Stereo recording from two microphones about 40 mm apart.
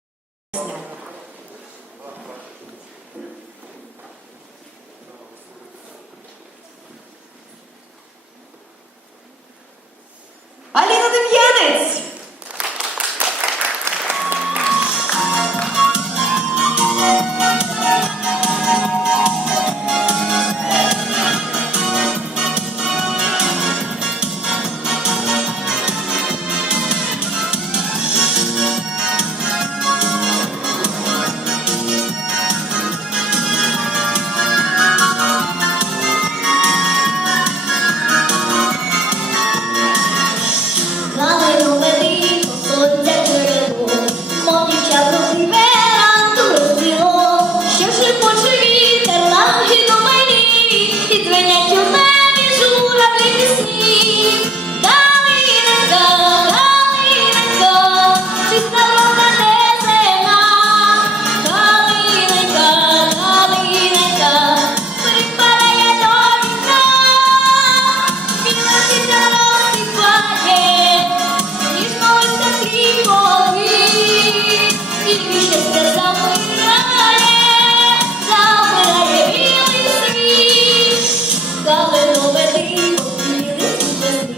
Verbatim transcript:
Аліна Дем'янець!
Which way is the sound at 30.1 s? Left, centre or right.
Centre.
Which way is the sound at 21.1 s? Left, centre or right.
Centre.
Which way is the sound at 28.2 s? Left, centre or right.
Centre.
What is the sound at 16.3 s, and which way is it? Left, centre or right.
Music, right.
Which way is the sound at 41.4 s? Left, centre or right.
Centre.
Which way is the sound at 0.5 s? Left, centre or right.
Right.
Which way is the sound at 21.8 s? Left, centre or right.
Centre.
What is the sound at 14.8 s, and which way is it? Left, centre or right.
Music, right.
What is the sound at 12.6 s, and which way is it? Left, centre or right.
Clapping, centre.